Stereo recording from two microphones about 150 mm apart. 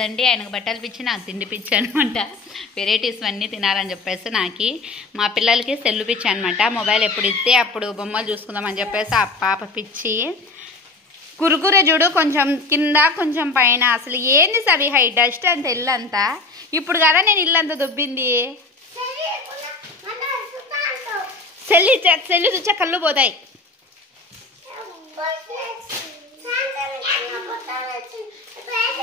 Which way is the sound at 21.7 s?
10° right (ahead or behind).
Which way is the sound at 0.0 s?
5° left (ahead or behind).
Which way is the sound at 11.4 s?
15° right (ahead or behind).